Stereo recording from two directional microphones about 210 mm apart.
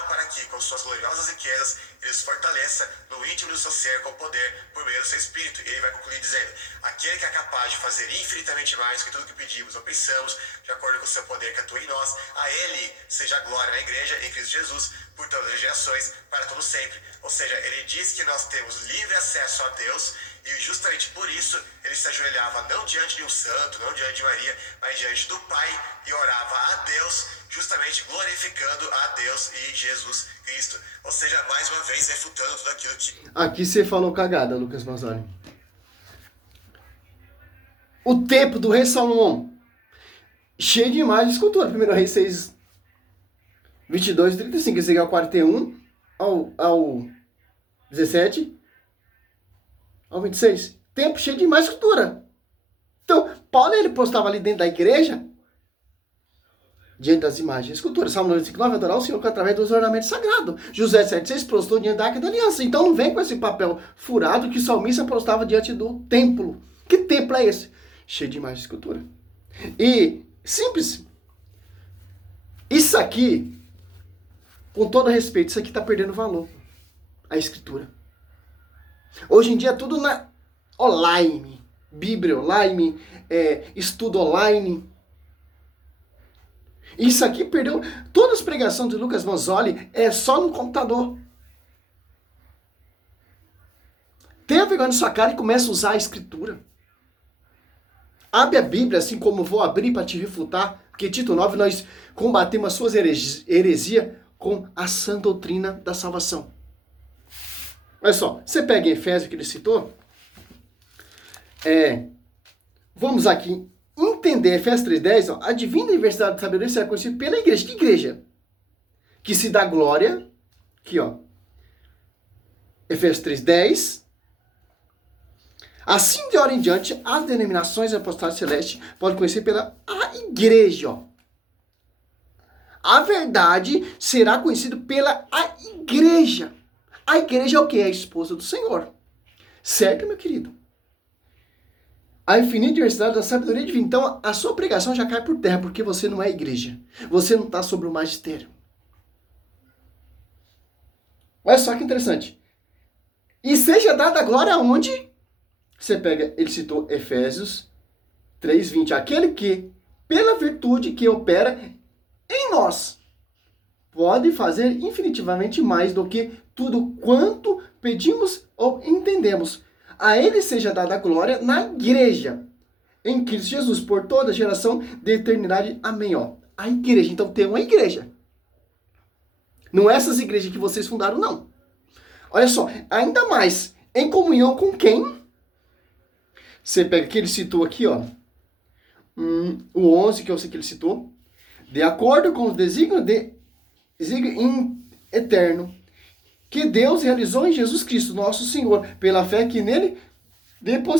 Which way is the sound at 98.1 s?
Centre (ahead or behind).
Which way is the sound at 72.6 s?
Centre (ahead or behind).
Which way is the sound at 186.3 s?
Centre (ahead or behind).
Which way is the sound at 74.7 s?
5° right (ahead or behind).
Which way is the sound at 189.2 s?
5° left (ahead or behind).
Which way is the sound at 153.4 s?
10° left (ahead or behind).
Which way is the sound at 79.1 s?
5° right (ahead or behind).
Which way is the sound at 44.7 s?
10° right (ahead or behind).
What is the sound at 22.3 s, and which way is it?
Speech, 45° left (ahead or behind).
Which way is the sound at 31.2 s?
35° left (ahead or behind).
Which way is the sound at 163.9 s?
10° left (ahead or behind).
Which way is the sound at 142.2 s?
10° left (ahead or behind).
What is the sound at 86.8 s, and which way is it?
Speech, centre (ahead or behind).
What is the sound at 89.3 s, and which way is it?
Speech, centre (ahead or behind).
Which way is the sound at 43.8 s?
10° right (ahead or behind).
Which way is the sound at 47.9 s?
10° right (ahead or behind).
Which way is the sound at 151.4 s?
5° left (ahead or behind).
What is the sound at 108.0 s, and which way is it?
Speech, 5° right (ahead or behind).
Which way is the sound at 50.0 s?
10° right (ahead or behind).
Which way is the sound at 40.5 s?
5° right (ahead or behind).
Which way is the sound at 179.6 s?
5° right (ahead or behind).